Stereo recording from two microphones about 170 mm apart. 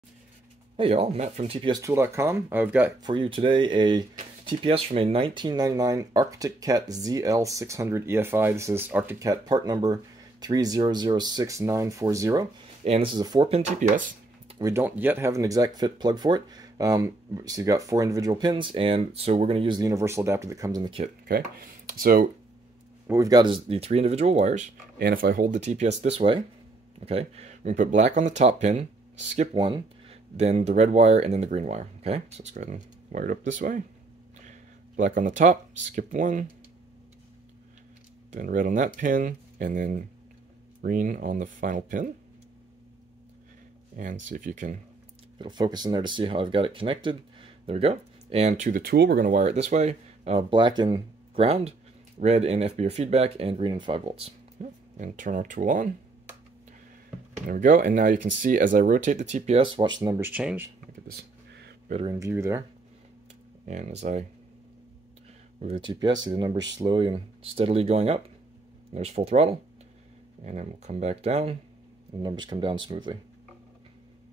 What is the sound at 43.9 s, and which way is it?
Speech, 50° right (ahead or behind).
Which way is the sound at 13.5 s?
45° right (ahead or behind).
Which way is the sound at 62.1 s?
15° right (ahead or behind).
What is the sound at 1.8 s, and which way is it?
Speech, 15° right (ahead or behind).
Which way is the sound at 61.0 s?
70° right (ahead or behind).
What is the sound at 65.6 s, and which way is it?
Speech, 30° right (ahead or behind).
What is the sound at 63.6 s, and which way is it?
Speech, 40° right (ahead or behind).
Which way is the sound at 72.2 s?
25° right (ahead or behind).